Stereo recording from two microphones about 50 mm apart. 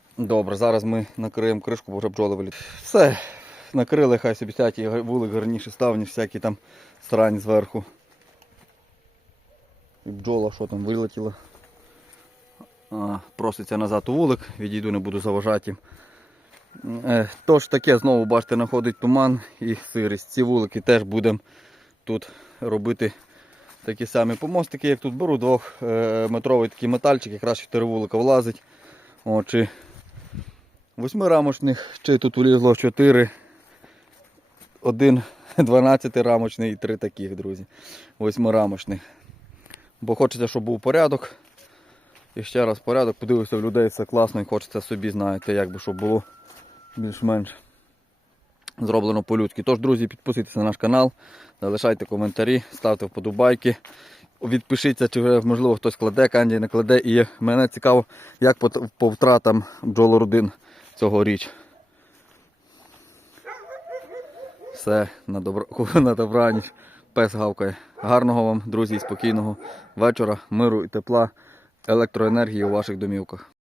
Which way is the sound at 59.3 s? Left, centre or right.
Left.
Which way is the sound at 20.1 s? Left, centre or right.
Right.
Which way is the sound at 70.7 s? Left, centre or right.
Right.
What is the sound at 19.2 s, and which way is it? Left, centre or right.
Speech, right.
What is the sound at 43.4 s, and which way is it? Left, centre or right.
Speech, left.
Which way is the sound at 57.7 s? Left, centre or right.
Left.